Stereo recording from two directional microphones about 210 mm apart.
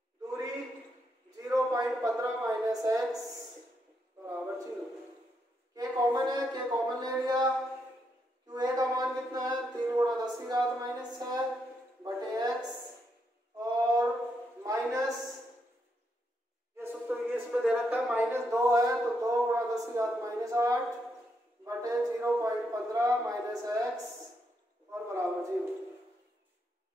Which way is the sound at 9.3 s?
15° right (ahead or behind).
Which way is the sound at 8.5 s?
20° right (ahead or behind).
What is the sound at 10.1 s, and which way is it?
A woman's voice, 20° right (ahead or behind).